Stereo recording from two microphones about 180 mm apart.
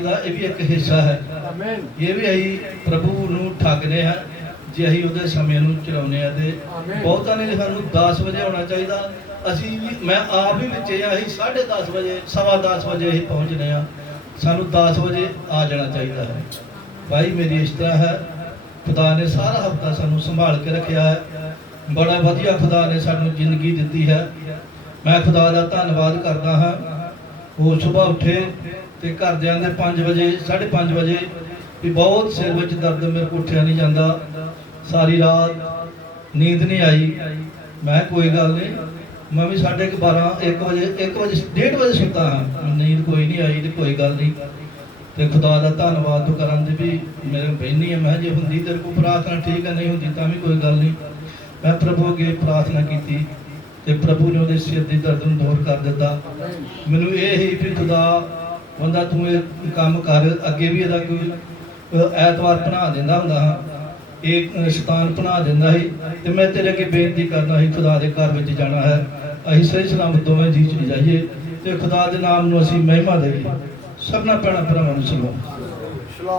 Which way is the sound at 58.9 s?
50° left (ahead or behind).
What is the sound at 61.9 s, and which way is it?
A man's voice, 50° left (ahead or behind).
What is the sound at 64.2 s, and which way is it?
A man's voice, 50° left (ahead or behind).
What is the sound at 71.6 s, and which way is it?
A man's voice, 50° left (ahead or behind).